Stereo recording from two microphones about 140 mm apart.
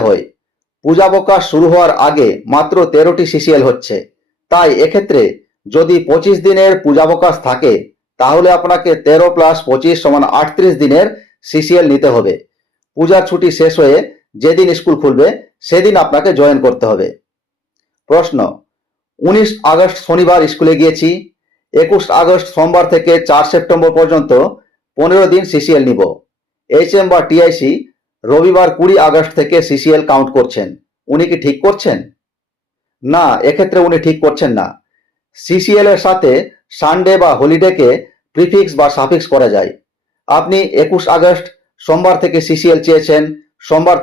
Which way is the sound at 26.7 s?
35° left (ahead or behind).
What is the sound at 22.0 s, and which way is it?
Speech, 35° left (ahead or behind).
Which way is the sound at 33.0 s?
30° left (ahead or behind).